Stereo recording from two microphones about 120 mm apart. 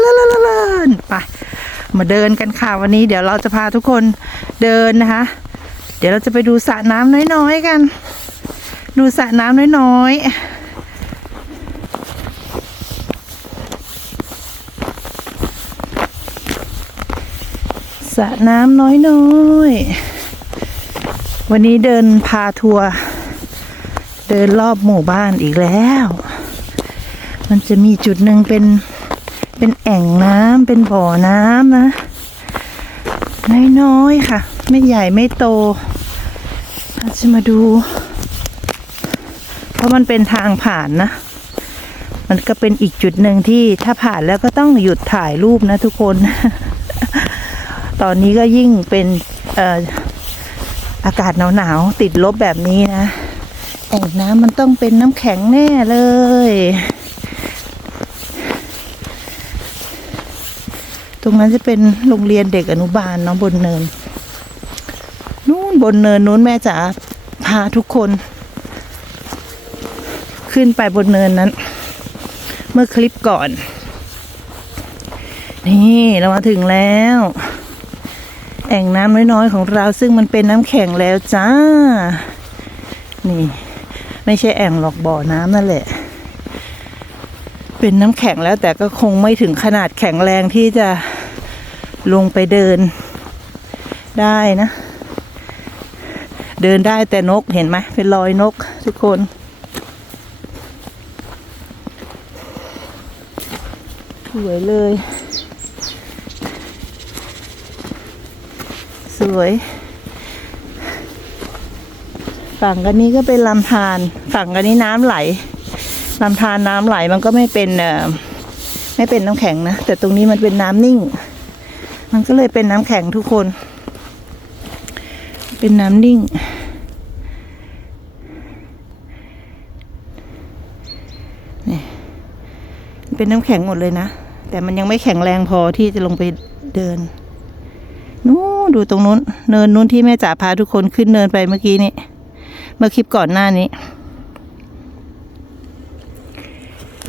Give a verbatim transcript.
ไปมาเดินกันค่ะวันนี้เดี๋ยวเราจะพาทุกคนเดินนะคะเดี๋ยวเราจะไปดูสระน้ำน้อยๆกันดูสระน้ำน้อยๆสระน้ำน้อยๆวันนี้เดินพาทัวร์เดินรอบหมู่บ้านอีกแล้วมันจะมีจุดหนึ่งเป็นเป็นแอ่งน้ำเป็นบ่อน้ำนะน้อยๆค่ะไม่ใหญ่ไม่โตเราจะมาดูเพราะมันเป็นทางผ่านนะมันก็เป็นอีกจุดหนึ่งที่ถ้าผ่านแล้วก็ต้องหยุดถ่ายรูปนะทุกคน ตอนนี้ก็ยิ่งเป็นเอ่ออากาศหนาวๆติดลบแบบนี้นะแอ่งน้ำมันต้องเป็นน้ำแข็งแน่เลยตรงนั้นจะเป็นโรงเรียนเด็กอนุบาลเนาะบนเนินนู่นบนเนินนู้นแม่จ๋าพาทุกคนขึ้นไปบนเนินนั้นเมื่อคลิปก่อนนี่เรามาถึงแล้วแอ่งน้ำน้อยๆของเราซึ่งมันเป็นน้ำแข็งแล้วจ้านี่ไม่ใช่แอ่งหรอกบ่อน้ำนั่นแหละเป็นน้ำแข็งแล้วแต่ก็คงไม่ถึงขนาดแข็งแรงที่จะลงไปเดินได้นะเดินได้แต่นกเห็นไหมเป็นรอยนกทุกคนสวยเลยสวยฝั่งกันนี้ก็เป็นลำธารฝั่งกันนี้น้ำไหลลำธารน้ำไหลมันก็ไม่เป็นเอ่อไม่เป็นน้ำแข็งนะแต่ตรงนี้มันเป็นน้ำนิ่งมันก็เลยเป็นน้ำแข็งทุกคนเป็นน้ำนิ่งนี่เป็นน้ำแข็งหมดเลยนะแต่มันยังไม่แข็งแรงพอที่จะลงไปเดินนู้นดูตรงนู้นเนินนู้นที่แม่จ๋าพาทุกคนขึ้นเนินไปเมื่อกี้นี้เมื่อคลิปก่อนหน้านี้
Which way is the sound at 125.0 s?
15° left (ahead or behind).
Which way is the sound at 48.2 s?
15° left (ahead or behind).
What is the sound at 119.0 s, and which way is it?
Speech, 10° right (ahead or behind).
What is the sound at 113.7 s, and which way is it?
Speech, 10° left (ahead or behind).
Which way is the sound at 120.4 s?
15° left (ahead or behind).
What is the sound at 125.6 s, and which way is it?
Speech, centre (ahead or behind).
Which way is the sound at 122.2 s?
20° left (ahead or behind).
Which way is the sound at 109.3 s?
20° left (ahead or behind).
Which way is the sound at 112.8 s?
40° left (ahead or behind).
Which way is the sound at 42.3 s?
15° left (ahead or behind).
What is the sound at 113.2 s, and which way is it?
Speech, 25° left (ahead or behind).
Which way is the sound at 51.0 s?
20° left (ahead or behind).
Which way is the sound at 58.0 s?
Centre (ahead or behind).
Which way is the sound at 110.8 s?
20° left (ahead or behind).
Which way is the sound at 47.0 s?
15° left (ahead or behind).